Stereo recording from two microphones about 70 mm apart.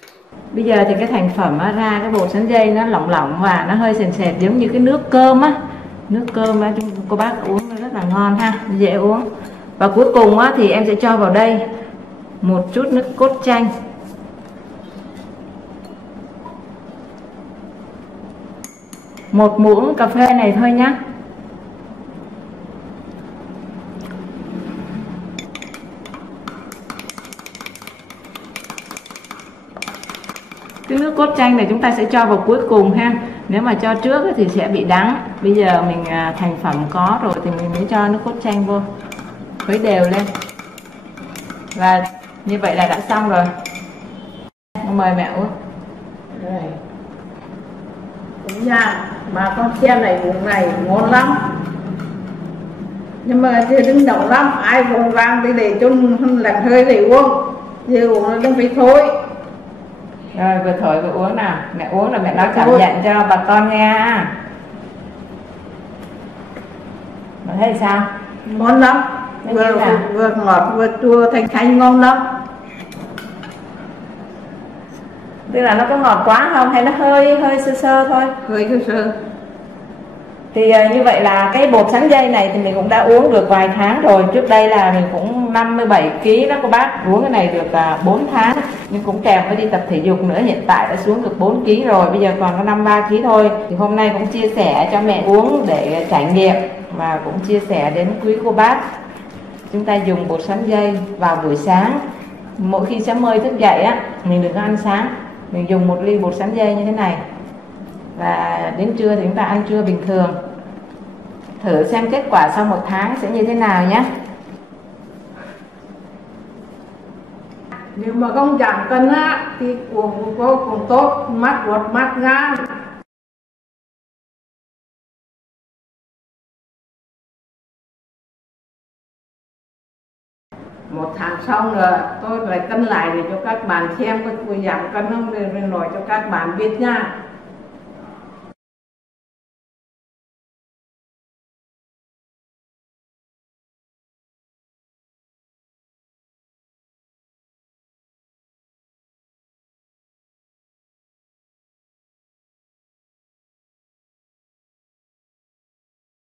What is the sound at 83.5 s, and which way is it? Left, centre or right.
A woman's voice, right.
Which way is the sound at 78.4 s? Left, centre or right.
Centre.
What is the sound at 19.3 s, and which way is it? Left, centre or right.
A man's voice, centre.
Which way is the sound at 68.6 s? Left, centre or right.
Centre.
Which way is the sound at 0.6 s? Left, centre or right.
Centre.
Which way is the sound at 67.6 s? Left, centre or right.
Right.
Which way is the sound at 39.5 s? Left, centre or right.
Centre.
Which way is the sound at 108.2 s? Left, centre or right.
Centre.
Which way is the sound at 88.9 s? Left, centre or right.
Centre.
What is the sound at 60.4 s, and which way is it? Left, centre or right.
Speech, right.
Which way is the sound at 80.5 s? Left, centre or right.
Right.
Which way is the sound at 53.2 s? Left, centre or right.
Centre.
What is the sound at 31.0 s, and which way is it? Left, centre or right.
A woman's voice, centre.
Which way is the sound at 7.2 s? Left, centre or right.
Centre.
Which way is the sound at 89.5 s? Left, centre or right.
Centre.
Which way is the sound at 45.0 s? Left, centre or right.
Centre.